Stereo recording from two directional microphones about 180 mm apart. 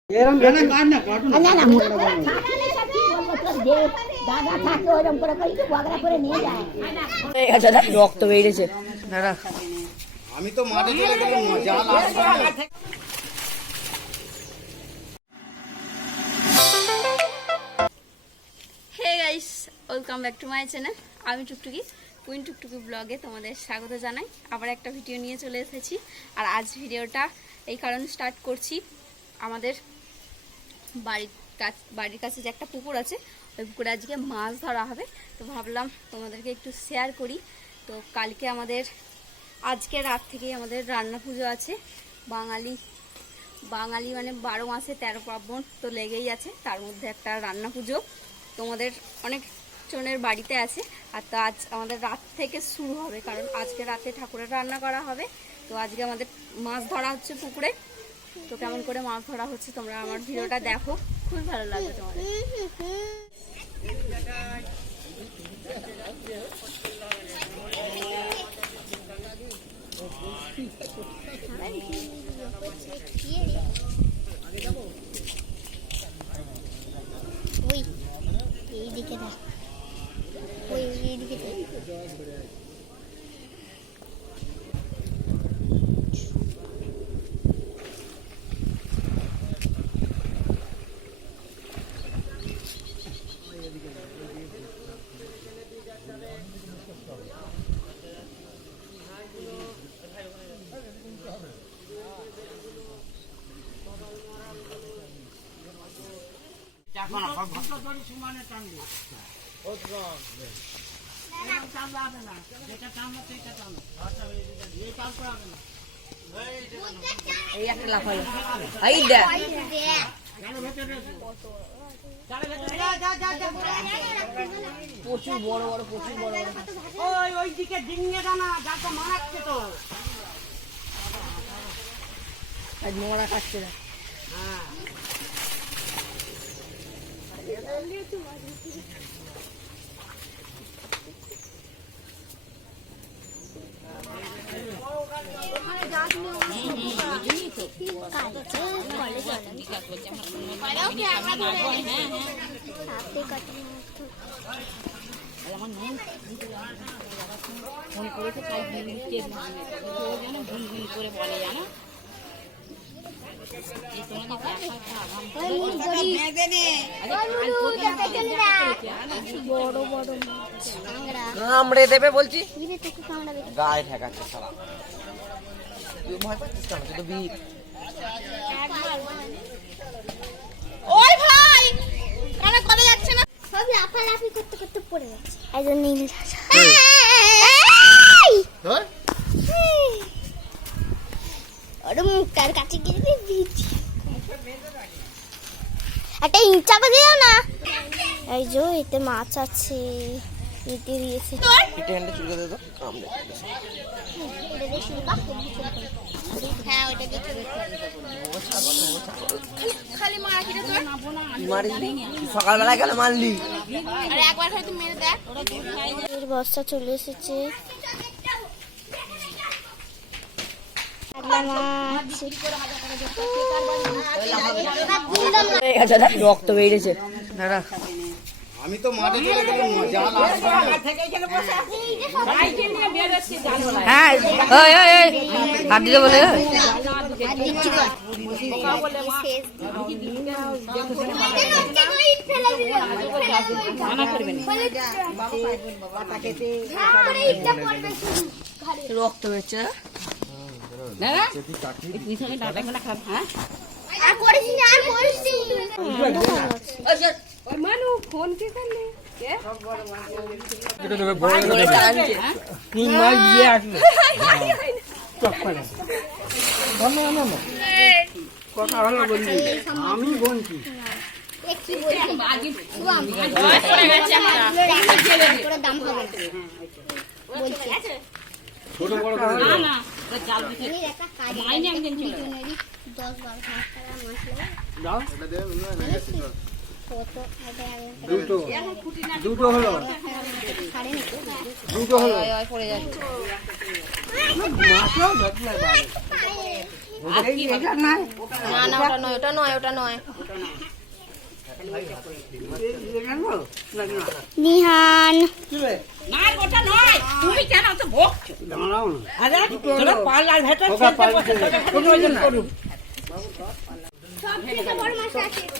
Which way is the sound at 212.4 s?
15° right (ahead or behind).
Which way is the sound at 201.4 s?
25° right (ahead or behind).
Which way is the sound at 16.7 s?
Centre (ahead or behind).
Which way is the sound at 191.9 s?
40° left (ahead or behind).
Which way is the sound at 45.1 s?
10° left (ahead or behind).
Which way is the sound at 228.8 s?
40° right (ahead or behind).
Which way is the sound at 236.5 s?
60° right (ahead or behind).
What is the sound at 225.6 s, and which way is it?
A woman's voice, 25° left (ahead or behind).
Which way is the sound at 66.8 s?
40° left (ahead or behind).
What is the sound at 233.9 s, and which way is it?
Speech, centre (ahead or behind).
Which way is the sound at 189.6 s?
35° left (ahead or behind).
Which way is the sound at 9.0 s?
Centre (ahead or behind).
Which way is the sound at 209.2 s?
20° right (ahead or behind).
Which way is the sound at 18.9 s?
Centre (ahead or behind).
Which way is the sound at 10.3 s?
40° right (ahead or behind).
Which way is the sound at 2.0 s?
20° left (ahead or behind).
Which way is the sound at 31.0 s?
Centre (ahead or behind).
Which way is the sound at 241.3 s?
45° right (ahead or behind).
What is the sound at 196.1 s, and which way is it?
A child's voice, centre (ahead or behind).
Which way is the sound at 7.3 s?
25° left (ahead or behind).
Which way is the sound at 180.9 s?
25° right (ahead or behind).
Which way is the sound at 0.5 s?
50° right (ahead or behind).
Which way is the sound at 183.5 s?
45° left (ahead or behind).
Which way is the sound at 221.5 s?
Centre (ahead or behind).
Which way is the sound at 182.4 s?
20° right (ahead or behind).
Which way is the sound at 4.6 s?
15° left (ahead or behind).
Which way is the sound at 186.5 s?
50° left (ahead or behind).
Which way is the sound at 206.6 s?
25° right (ahead or behind).